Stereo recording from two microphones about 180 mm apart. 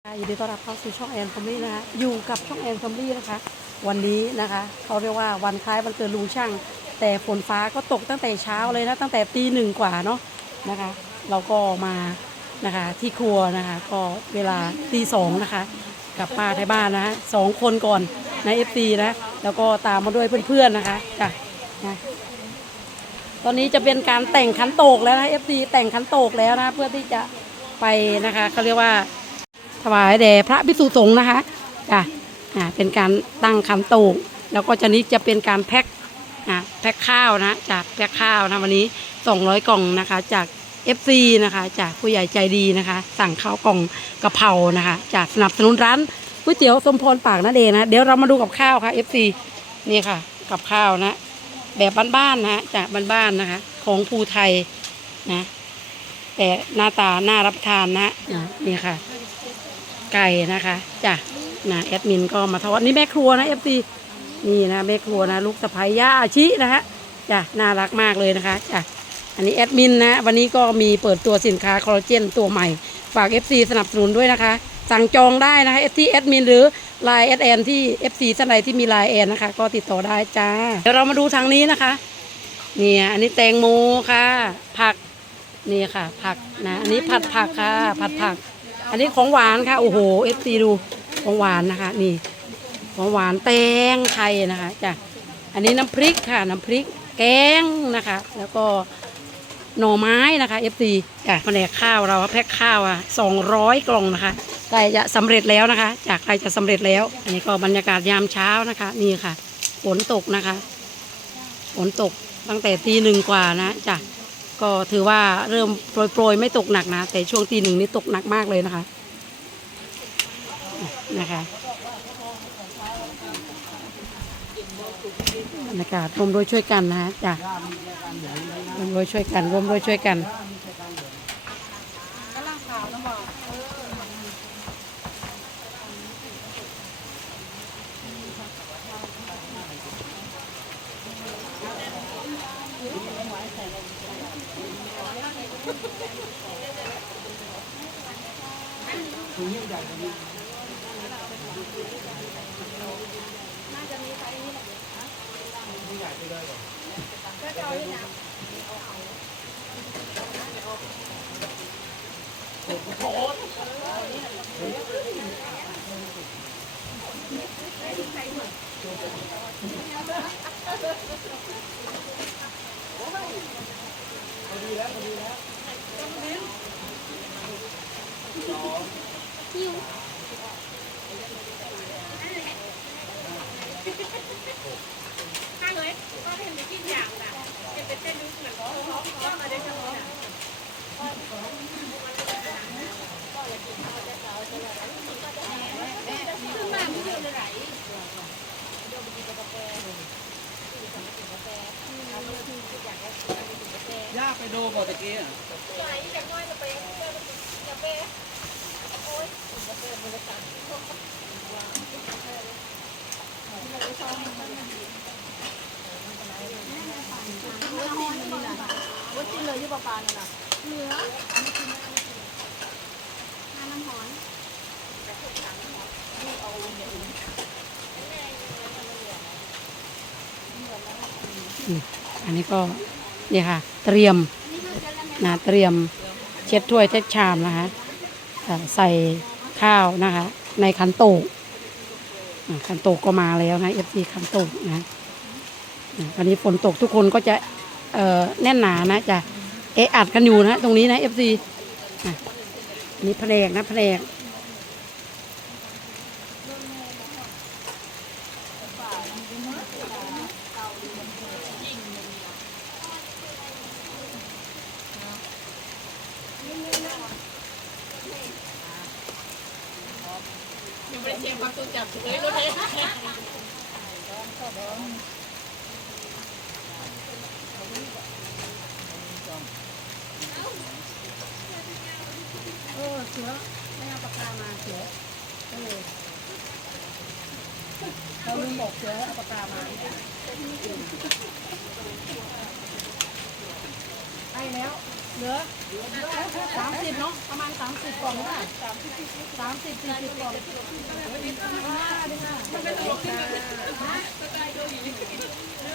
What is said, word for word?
ยินดีต้อนรับเข้าสู่ช่องแอนฟอร์มี่นะคะอยู่กับช่องแอนฟอร์มี่นะคะวันนี้นะคะเขาเรียกว่าวันคล้ายวันเกิดลุงช่างแต่ฝนฟ้าก็ตกตั้งแต่เช้าเลยนะตั้งแต่ตีหนึ่งกว่าเนาะนะคะเราก็มานะคะที่ครัวนะคะก็เวลาตีสองนะคะกับป้าที่บ้านนะคะสองคนก่อนในเอฟซีนะแล้วก็ตามมาด้วยเพื่อนๆนะคะจ้ะนะตอนนี้จะเป็นการแต่งขันโตกแล้วนะเอฟซีแต่งขันโตกแล้วนะเพื่อที่จะไปนะคะเขาเรียกว่าถวายแด่พระภิกษุสงฆ์นะคะจ้ะอ่าเป็นการตั้งขันโตกแล้วก็จะนี้จะเป็นการแพ็คอ่าแพ็คข้าวนะจากแพ็คข้าวนะวันนี้สองร้อยกล่องนะคะจาก เอฟ ซี นะคะจากผู้ใหญ่ใจดีนะคะสั่งข้าวกล่องกะเพรานะคะจากสนับสนุนร้านก๋วยเตี๋ยวสมพรปากนั่นเองนะเดี๋ยวเรามาดูกับข้าวค่ะ เอฟ ซี นี่ค่ะกับข้าวนะแบบบ้านๆนะจากบ้านๆนะคะของภูไทยนะแต่หน้าตาน่ารับประทานนะนี่ค่ะไก่นะคะจ้ะนะแอดมินก็มาทอดนี่แม่ครัวนะ เอฟ ซี นี่นะแม่ครัวนะลูกสะใภ้ย่าอาชินะคะจ้ะน่ารักมากเลยนะคะจ้ะอันนี้แอดมินนะวันนี้ก็มีเปิดตัวสินค้าคอลลาเจนตัวใหม่ฝาก เอฟ ซี สนับสนุนด้วยนะคะสั่งจองได้นะคะที่แอดมินหรือไลน์แอดแอนที่ เอฟ ซี ท่านใดที่มีไลน์แอนนะคะก็ติดต่อได้จ้าเดี๋ยวเรามาดูทางนี้นะคะนี่อันนี้แตงโมค่ะผักนี่ค่ะผักนะอันนี้ผัดผักค่ะผัดผักอันนี้ของหวานค่ะโอ้โห เอฟ ซี ดูของหวานนะคะนี่ของหวานแตงไทยนะคะจ้ะอันนี้น้ำพริกค่ะน้ำพริกแกงนะคะแล้วก็หน่อไม้นะคะ เอฟ ซี จ้ะแผนกข้าวเราแพ็คข้าวอ่ะสองร้อยกล่องนะคะใกล้จะสำเร็จแล้วนะคะจากใกล้จะสำเร็จแล้วอันนี้ก็บรรยากาศยามเช้านะคะนี่ค่ะฝนตกนะคะฝนตกตั้งแต่ตีหนึ่งกว่านะจ้ะก็ถือว่าเริ่มโปรยๆไม่ตกหนักนะแต่ช่วงตีหนึ่งนี่ตกหนักมากเลยนะคะนะคะบรรยากาศร่วมด้วยช่วยกันนะจ้ะร่วมด้วยช่วยกันร่วมด้วยช่วยกัน ดีแล้วดีแล้วสองคิวข้าเลยก็เห็นไปกินอย่างน่ะจะเป็นเต้นดูเหมือนก็ร้องร้องมาได้จังเลยคือมาไม่เยอะเลยไหนเดี๋ยวไปกินกาแฟกินกาแฟเอาลูกที่อยากได้กินกาแฟย่าไปดูบ่ตะกี้อ่ะใช่แต่น้อยกาแฟกาแฟโอ้ยกาแฟบริษัทว้าวกาแฟเลยที่เราชอบมันมันดีวัดจีนนี่แหละวัดจีนเลยยี่ปปานี่แหละเหลืออันนี้กินได้น้ำน้ำหอนแต่ถูกน้ำน้ำหอนนี่เอาเนี่ยอื่นอันนี้ก็นี่ค่ะเตรียมนะเตรียมเช็ดถ้วยเช็ดชามนะคะใส่ข้าวนะคะในขันโตกขันโตกก็มาแล้วนะเอฟซีขันโตกนะวันนี้ฝนตกทุกคนก็จะเอ่อแน่นหนานะจะเอะอัดกันอยู่นะตรงนี้นะเอฟซีนี่แผนกนะแผนกยังไม่ได้เชียร์ความตัวจับเลยรถเลยเออเสือไม่เอาปากกามาเสือเออเราลืมบอกเสือเอาปากกามาให้แล้วเหลือสามสิบเนาะประมาณสามสิบกล่องนะสามสิบสี่สิบกล่องมันเป็นตลกขึ้นมาสไตล์เกาหลี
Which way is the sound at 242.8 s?
Centre (ahead or behind).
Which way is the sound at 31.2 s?
10° right (ahead or behind).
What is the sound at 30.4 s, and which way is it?
Speech, 15° right (ahead or behind).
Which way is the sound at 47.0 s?
20° left (ahead or behind).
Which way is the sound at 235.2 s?
5° left (ahead or behind).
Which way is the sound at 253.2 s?
10° left (ahead or behind).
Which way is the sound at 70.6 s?
15° left (ahead or behind).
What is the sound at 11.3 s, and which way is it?
Speech, 10° left (ahead or behind).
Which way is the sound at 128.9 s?
10° right (ahead or behind).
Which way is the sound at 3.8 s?
15° left (ahead or behind).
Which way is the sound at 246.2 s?
5° right (ahead or behind).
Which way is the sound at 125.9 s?
15° right (ahead or behind).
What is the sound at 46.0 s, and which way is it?
Speech, 20° left (ahead or behind).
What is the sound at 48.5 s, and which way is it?
Speech, centre (ahead or behind).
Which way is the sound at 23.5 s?
5° left (ahead or behind).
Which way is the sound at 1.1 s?
15° left (ahead or behind).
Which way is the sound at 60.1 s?
Centre (ahead or behind).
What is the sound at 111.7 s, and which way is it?
Speech, 10° right (ahead or behind).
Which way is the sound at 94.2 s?
Centre (ahead or behind).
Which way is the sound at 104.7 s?
15° left (ahead or behind).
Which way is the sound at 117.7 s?
Centre (ahead or behind).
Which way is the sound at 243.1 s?
15° right (ahead or behind).